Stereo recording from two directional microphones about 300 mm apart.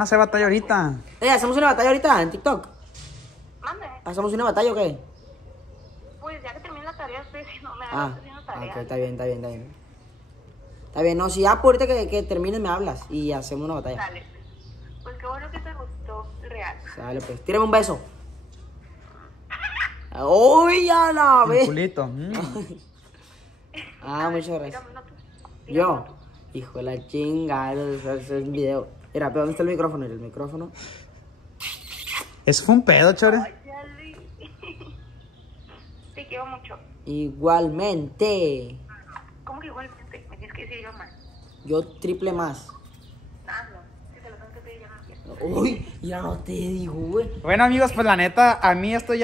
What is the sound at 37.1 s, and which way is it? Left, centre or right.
A man's voice, centre.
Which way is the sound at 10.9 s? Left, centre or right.
Centre.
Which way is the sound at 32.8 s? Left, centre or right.
Centre.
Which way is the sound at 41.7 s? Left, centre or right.
Centre.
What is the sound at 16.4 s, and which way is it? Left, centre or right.
A man's voice, centre.